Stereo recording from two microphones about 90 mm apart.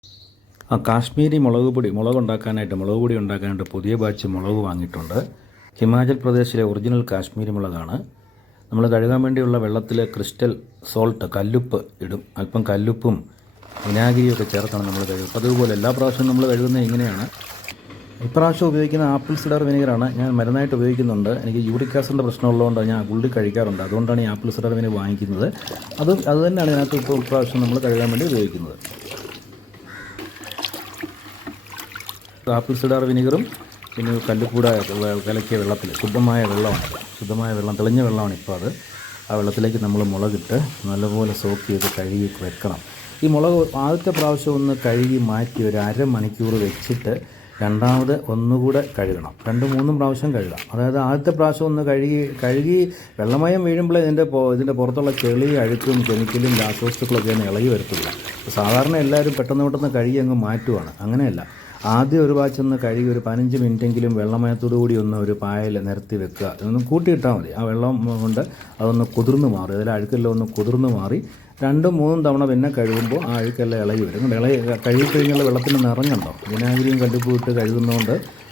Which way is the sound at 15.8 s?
10° left (ahead or behind).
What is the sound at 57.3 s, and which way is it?
Speech, 15° left (ahead or behind).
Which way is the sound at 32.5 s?
Centre (ahead or behind).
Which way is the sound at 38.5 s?
30° left (ahead or behind).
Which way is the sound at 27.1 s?
Centre (ahead or behind).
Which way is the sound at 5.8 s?
15° left (ahead or behind).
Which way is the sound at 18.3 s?
25° left (ahead or behind).